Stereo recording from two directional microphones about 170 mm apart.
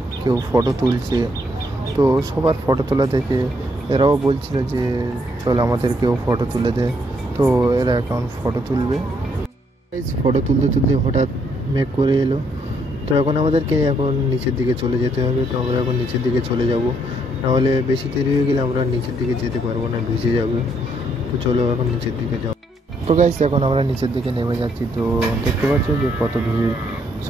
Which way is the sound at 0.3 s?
20° right (ahead or behind).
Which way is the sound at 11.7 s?
25° right (ahead or behind).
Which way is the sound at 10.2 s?
40° right (ahead or behind).